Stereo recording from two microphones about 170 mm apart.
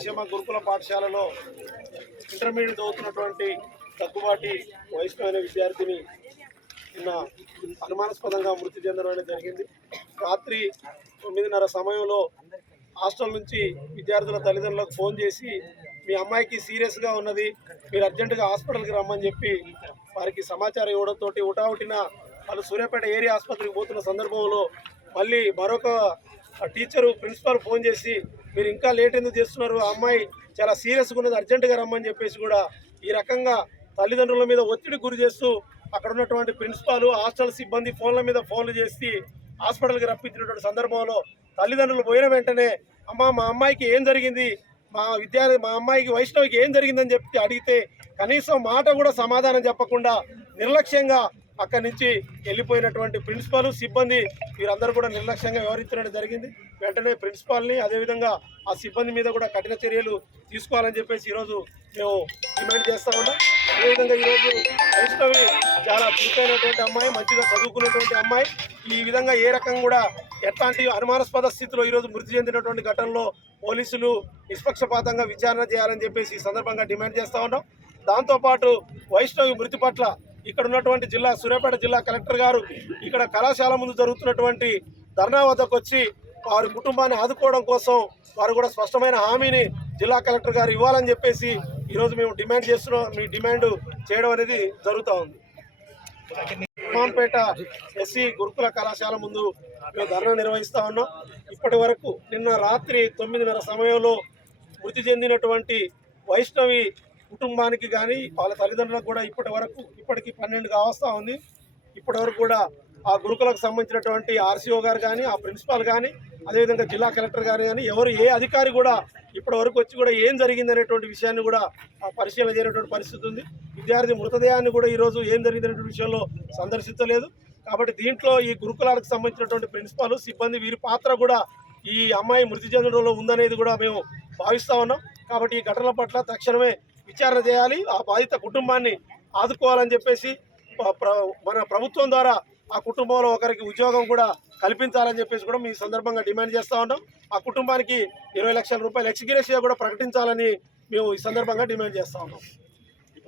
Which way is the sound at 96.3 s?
55° left (ahead or behind).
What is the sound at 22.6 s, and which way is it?
A man's voice, 40° left (ahead or behind).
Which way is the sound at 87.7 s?
30° left (ahead or behind).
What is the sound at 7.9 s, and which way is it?
Speech, 40° left (ahead or behind).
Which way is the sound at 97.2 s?
25° left (ahead or behind).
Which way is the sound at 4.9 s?
40° left (ahead or behind).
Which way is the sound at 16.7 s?
45° left (ahead or behind).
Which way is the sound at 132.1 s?
35° left (ahead or behind).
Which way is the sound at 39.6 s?
40° left (ahead or behind).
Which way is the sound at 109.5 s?
35° left (ahead or behind).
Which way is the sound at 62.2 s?
90° left.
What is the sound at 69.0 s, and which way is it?
Speech, 25° left (ahead or behind).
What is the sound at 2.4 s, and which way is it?
A man's voice, 45° left (ahead or behind).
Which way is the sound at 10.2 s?
40° left (ahead or behind).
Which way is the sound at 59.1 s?
45° left (ahead or behind).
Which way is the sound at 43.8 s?
35° left (ahead or behind).